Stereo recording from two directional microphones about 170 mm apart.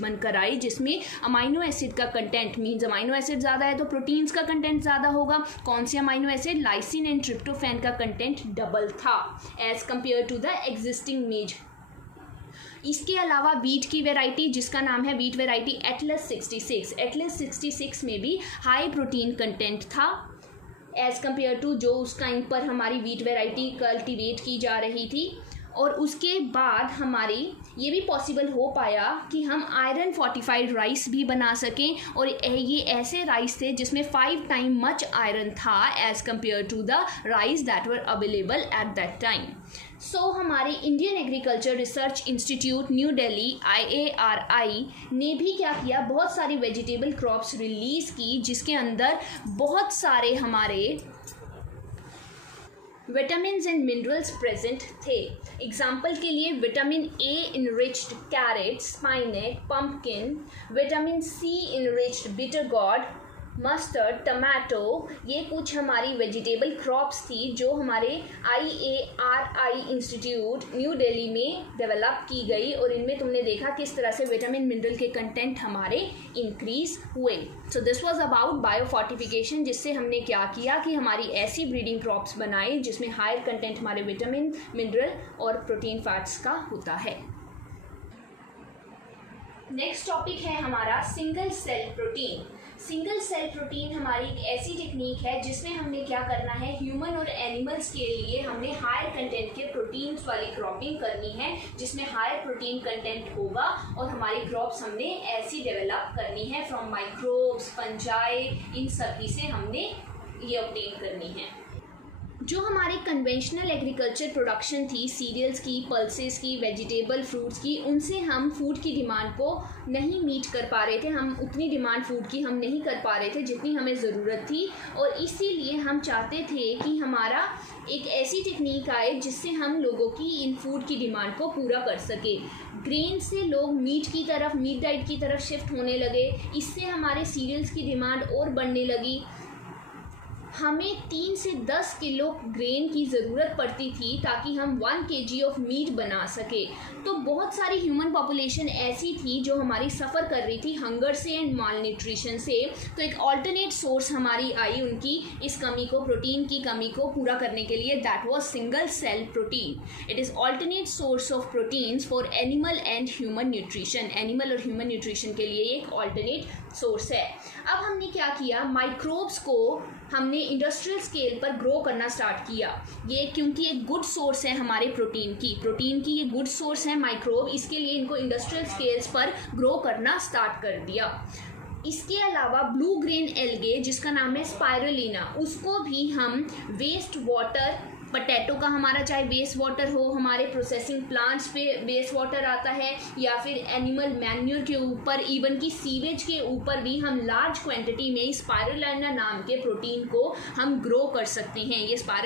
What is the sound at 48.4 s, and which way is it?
A woman's voice, 60° left (ahead or behind).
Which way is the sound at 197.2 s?
70° left (ahead or behind).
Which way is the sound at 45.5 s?
70° left (ahead or behind).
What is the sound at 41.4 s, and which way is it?
A woman's voice, 65° left (ahead or behind).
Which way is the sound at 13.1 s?
70° left (ahead or behind).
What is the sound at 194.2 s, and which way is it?
A woman's voice, 70° left (ahead or behind).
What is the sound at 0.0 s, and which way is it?
A woman's voice, 65° left (ahead or behind).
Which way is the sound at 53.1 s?
65° left (ahead or behind).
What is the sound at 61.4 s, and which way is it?
Child singing, 90° left.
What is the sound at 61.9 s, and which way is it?
A woman's voice, 80° left.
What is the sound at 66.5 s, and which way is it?
A woman's voice, 65° left (ahead or behind).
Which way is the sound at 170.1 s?
70° left (ahead or behind).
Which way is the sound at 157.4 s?
60° left (ahead or behind).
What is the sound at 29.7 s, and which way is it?
A woman's voice, 70° left (ahead or behind).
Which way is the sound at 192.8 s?
80° left.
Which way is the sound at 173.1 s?
65° left (ahead or behind).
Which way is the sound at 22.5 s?
80° left.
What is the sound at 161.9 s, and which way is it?
A woman's voice, 60° left (ahead or behind).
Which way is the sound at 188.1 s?
65° left (ahead or behind).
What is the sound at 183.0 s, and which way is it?
A woman's voice, 70° left (ahead or behind).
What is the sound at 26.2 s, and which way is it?
A woman's voice, 70° left (ahead or behind).